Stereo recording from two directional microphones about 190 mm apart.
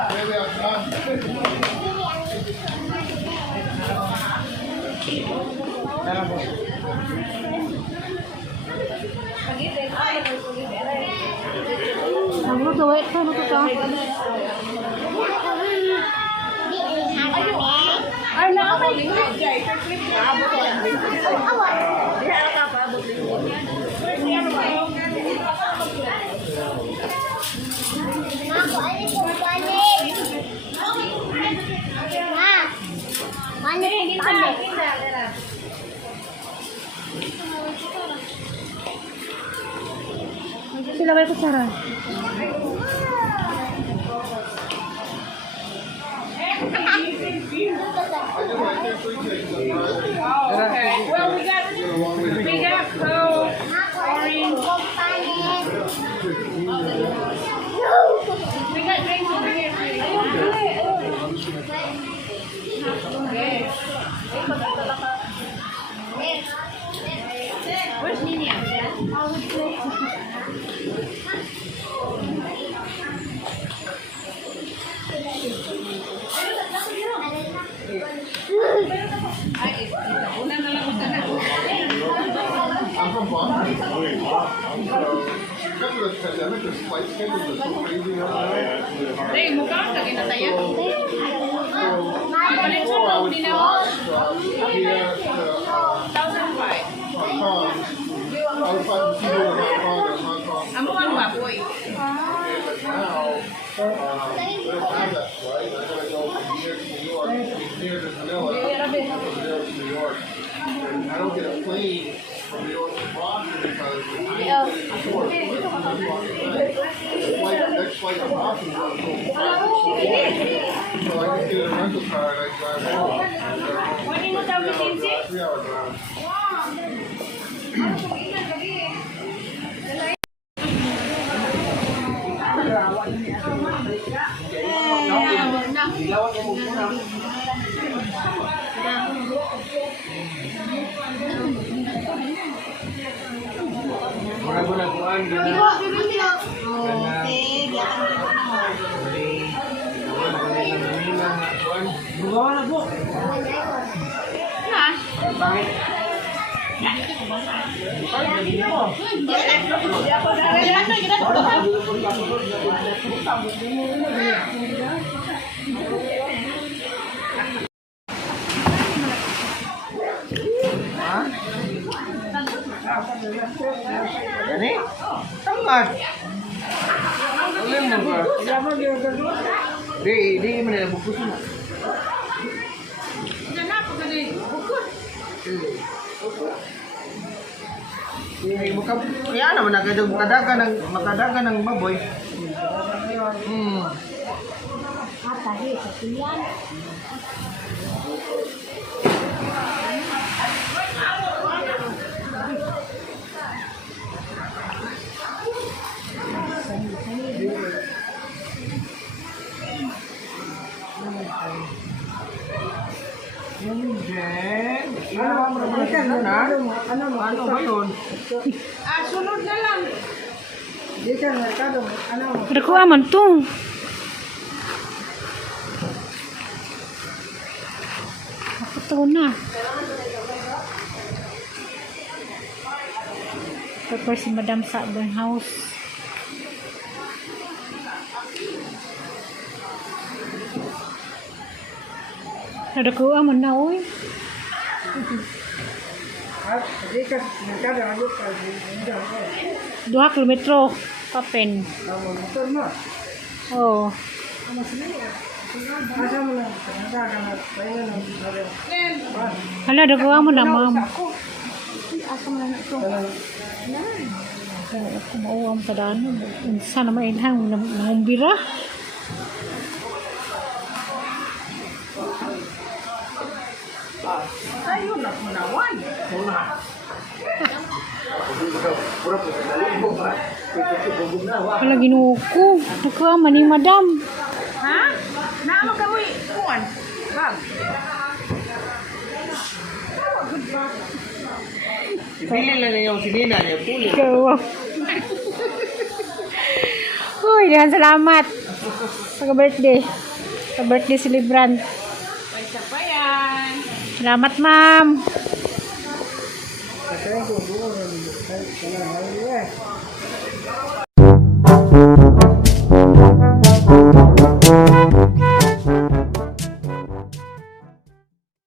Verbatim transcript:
Ang luto eh, paano ko ito? Ay, nakapag liquid dyan. Nakabot ko ang liquid. Awan. Di harap ka pa, abot liquid. Ano ba? Ako, ano po palit? Ma! Ano po palit? Sila ba yung kutsara? Okay, well we got we got Coke, orange. We got drinks over here. Where's Nini? Una na lang ko sana. I'm from Boston. Because of the pandemic, the flight schedules are so crazy now. Hey, mukha ka ginatayan. Balik sa ako din ako. Thousand five. Hong Kong. I was flying to see you in Hong Kong and Hong Kong. Amo ang baboy. But now, um, I don't have that flight. I gotta go from here to New York, here to Manila, from there to New York. And I don't get a plane from New York to Boston because the time is getting short. The flight, the next flight to Boston is on the so I just get a rental car and I drive home. When you have a three hour drive. Guna-gunaguan din na. Bugawa na po. Na? Pangit. Pangit mo. Hindi ako na rin. Ha? Gani? Tangad. Ulit mo ba? Di, di mo na bukos mo. Diyan na po gani. Bukos. Kaya naman makadaga ng makadaga ng baboy. Hmm. Tahi sa tiyan. Ano ano ba yun? Ah, sunod na lang. Dito sa merkado. Ano? Rekuha man to. Ito na. Prepare si Madam sa abang house. Ada kuha man na oy. Dua kilometro kapen. Oh. Hala, dagawa mo na, ma'am. Asa mo na ito? Ako mauwang padano. Sana mailhang nangumbira. Ayun na manaway. Una. Wala ginuo ko. Dagawa man ni Madam. Ha? Nama kamu kuan, bang. Sibili lang yung sinina niya, puli. Ikaw. Uy, dengan salamat. Sa birthday. Sa birthday celebrant. Pagsapayan. Salamat, ma'am.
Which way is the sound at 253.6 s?
15° right (ahead or behind).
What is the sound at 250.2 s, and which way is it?
Speech, 30° right (ahead or behind).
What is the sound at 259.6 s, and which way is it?
Speech, 30° right (ahead or behind).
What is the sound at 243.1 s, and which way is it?
Speech, 40° right (ahead or behind).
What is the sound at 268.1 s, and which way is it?
Speech, 30° right (ahead or behind).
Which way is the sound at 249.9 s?
40° right (ahead or behind).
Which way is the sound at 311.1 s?
Centre (ahead or behind).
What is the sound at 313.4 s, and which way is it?
Brass instrument, centre (ahead or behind).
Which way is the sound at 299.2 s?
15° right (ahead or behind).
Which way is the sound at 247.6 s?
50° right (ahead or behind).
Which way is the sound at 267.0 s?
15° right (ahead or behind).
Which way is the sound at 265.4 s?
35° right (ahead or behind).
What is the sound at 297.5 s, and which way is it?
Speech, 15° right (ahead or behind).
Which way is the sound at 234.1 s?
15° right (ahead or behind).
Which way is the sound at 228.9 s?
20° right (ahead or behind).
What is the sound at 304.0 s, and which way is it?
Speech, 10° right (ahead or behind).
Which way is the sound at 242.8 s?
25° right (ahead or behind).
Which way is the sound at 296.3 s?
15° right (ahead or behind).